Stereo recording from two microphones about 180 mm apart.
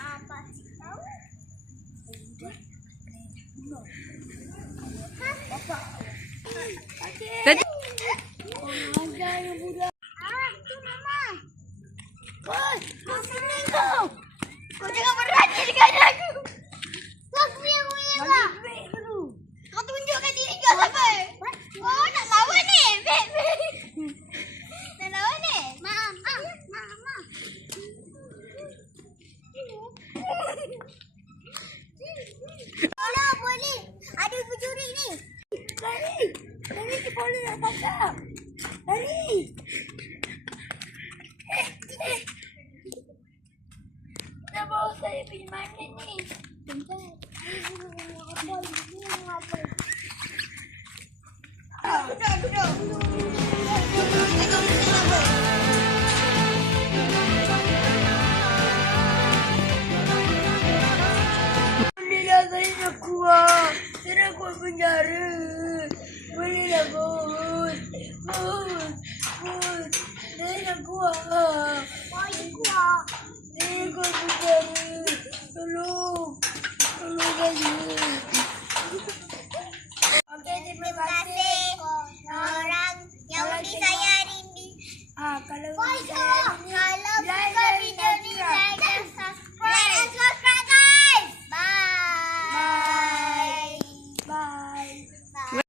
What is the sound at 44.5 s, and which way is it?
Child singing, 5° right (ahead or behind).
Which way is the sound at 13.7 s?
15° right (ahead or behind).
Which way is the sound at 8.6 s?
5° right (ahead or behind).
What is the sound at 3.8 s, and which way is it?
Speech, 5° right (ahead or behind).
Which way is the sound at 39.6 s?
15° right (ahead or behind).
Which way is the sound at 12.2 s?
15° right (ahead or behind).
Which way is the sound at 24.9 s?
5° left (ahead or behind).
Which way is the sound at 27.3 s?
25° right (ahead or behind).